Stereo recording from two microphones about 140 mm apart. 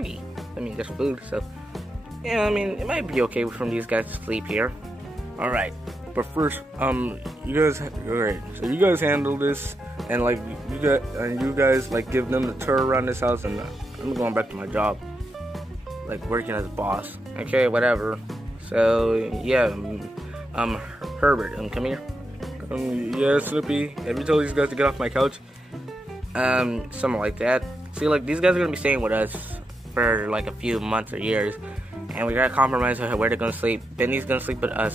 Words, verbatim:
I mean, just food, so yeah, I mean, it might be okay for these guys to sleep here. Alright, but first, um, you guys, alright, so you guys handle this, and like, you got, and you guys, like, give them the tour around this house, and I'm going back to my job, like, working as a boss. Okay, whatever. So, yeah, um, Herbert, um, come here. Um, yeah, Snoopy, have you told these guys to get off my couch? Um, something like that. See, like, these guys are gonna be staying with us for, like, a few months or years, and we gotta compromise where they're gonna sleep. Benny's gonna sleep with us.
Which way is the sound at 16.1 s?
15° right (ahead or behind).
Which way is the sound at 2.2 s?
5° right (ahead or behind).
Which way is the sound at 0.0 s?
5° right (ahead or behind).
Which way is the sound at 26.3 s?
10° right (ahead or behind).